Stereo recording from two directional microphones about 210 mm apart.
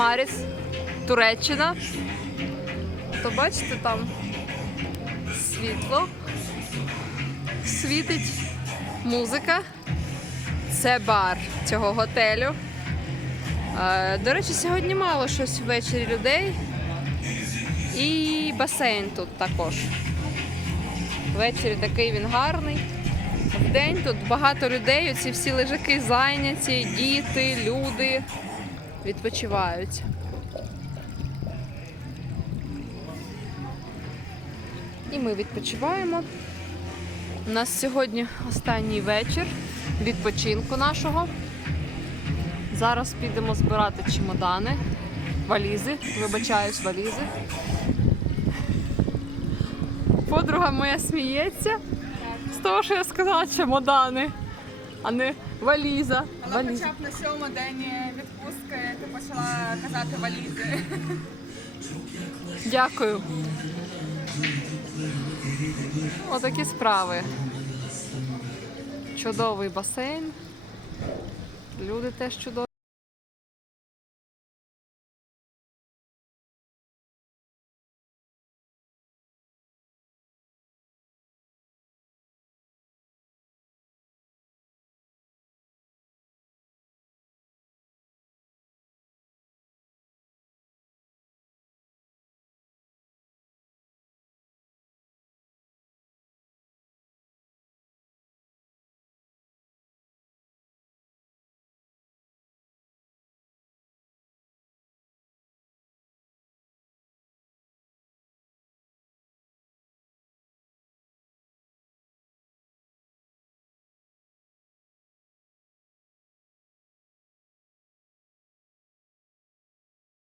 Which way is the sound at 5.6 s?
5° left (ahead or behind).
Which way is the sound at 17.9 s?
5° left (ahead or behind).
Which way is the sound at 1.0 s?
5° right (ahead or behind).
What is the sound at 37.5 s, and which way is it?
Speech, centre (ahead or behind).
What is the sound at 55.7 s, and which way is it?
Speech, 15° right (ahead or behind).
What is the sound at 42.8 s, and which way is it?
Speech, 5° right (ahead or behind).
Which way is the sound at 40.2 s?
Centre (ahead or behind).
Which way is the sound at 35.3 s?
15° right (ahead or behind).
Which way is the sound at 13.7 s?
Centre (ahead or behind).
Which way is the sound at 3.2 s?
10° left (ahead or behind).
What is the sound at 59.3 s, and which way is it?
Speech, 10° right (ahead or behind).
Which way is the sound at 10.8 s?
Centre (ahead or behind).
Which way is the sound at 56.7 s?
50° right (ahead or behind).